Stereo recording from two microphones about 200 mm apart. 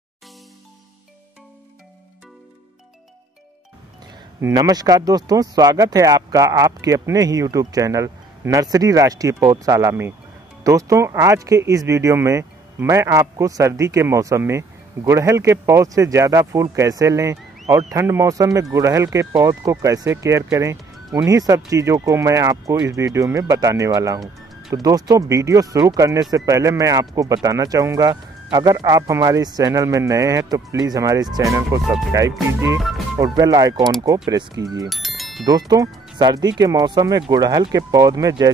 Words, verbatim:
नमस्कार दोस्तों, स्वागत है आपका आपके अपने ही यूट्यूब चैनल नर्सरी राष्ट्रीय पौधशाला में। दोस्तों, आज के इस वीडियो में मैं आपको सर्दी के मौसम में गुड़हल के पौध से ज़्यादा फूल कैसे लें और ठंड मौसम में गुड़हल के पौध को कैसे केयर करें, उन्हीं सब चीज़ों को मैं आपको इस वीडियो में बताने वाला हूं। तो दोस्तों, वीडियो शुरू करने से पहले मैं आपको बताना चाहूँगा, अगर आप हमारे इस चैनल में नए हैं तो प्लीज़ हमारे इस चैनल को सब्सक्राइब कीजिए और बेल आइकॉन को प्रेस कीजिए। दोस्तों, सर्दी के मौसम में गुड़हल के पौध में जैसे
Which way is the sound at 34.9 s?
Centre (ahead or behind).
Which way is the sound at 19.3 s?
15° right (ahead or behind).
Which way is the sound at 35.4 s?
20° right (ahead or behind).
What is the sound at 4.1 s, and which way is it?
Speech, 15° right (ahead or behind).